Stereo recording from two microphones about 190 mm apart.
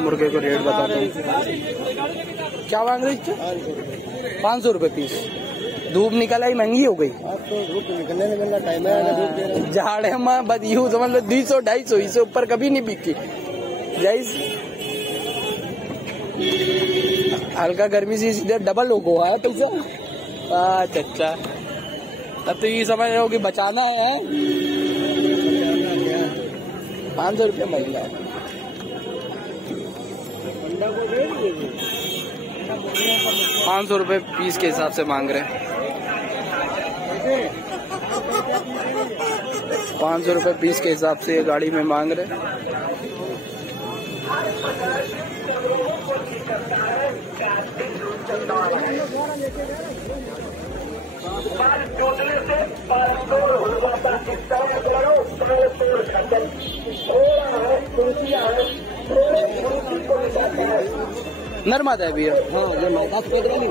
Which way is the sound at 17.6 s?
Centre (ahead or behind).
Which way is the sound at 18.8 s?
20° left (ahead or behind).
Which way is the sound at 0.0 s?
Centre (ahead or behind).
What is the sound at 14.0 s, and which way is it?
Speech, 15° left (ahead or behind).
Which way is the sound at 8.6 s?
Centre (ahead or behind).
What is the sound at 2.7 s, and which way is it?
Speech, 10° left (ahead or behind).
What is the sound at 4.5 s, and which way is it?
Speech, 15° left (ahead or behind).